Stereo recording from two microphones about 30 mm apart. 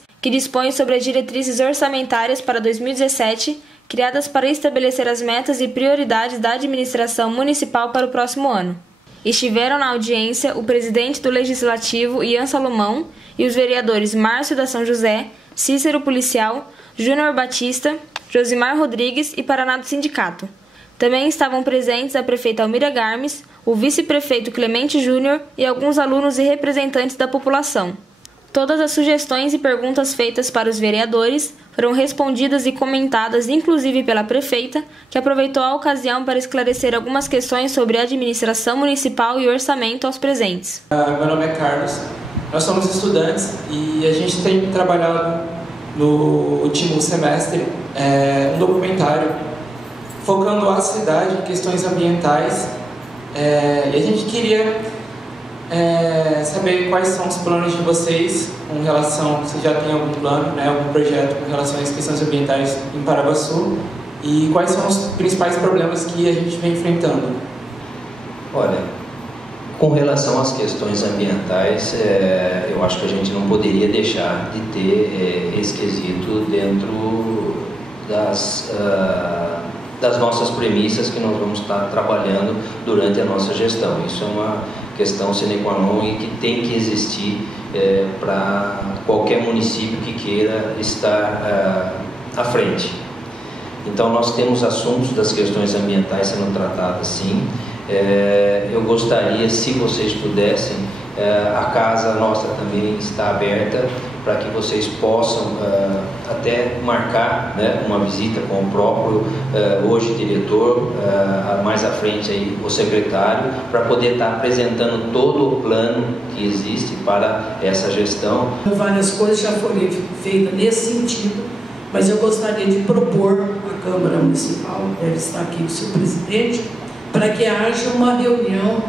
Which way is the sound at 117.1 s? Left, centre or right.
Left.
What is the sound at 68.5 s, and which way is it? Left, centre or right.
A man's voice, left.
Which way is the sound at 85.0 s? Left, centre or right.
Left.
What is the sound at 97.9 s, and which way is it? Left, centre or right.
A man's voice, left.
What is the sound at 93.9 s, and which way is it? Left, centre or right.
A man's voice, left.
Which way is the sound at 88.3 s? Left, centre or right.
Left.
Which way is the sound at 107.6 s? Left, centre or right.
Left.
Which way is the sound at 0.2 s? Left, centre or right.
Centre.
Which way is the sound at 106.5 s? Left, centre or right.
Left.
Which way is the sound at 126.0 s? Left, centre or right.
Centre.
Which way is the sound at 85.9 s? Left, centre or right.
Left.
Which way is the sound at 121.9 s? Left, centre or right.
Centre.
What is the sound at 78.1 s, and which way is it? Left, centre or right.
A man's voice, left.